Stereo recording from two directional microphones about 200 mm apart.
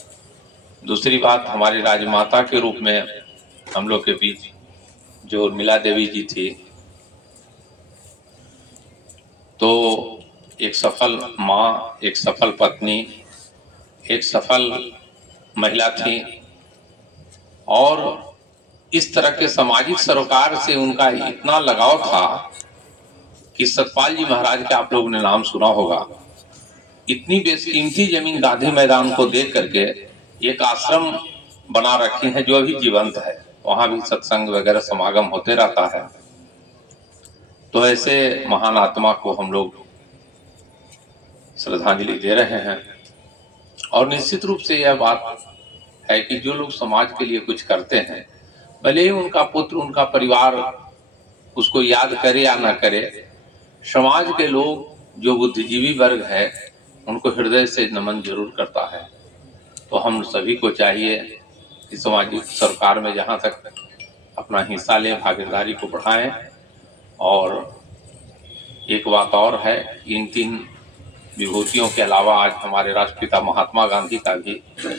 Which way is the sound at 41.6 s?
35° right (ahead or behind).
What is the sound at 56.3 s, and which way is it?
Speech, 30° right (ahead or behind).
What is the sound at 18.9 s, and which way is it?
A man's voice, 35° right (ahead or behind).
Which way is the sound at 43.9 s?
30° right (ahead or behind).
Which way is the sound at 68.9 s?
30° right (ahead or behind).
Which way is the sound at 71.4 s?
25° right (ahead or behind).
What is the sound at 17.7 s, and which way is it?
Speech, 35° right (ahead or behind).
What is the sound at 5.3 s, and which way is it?
Speech, 30° right (ahead or behind).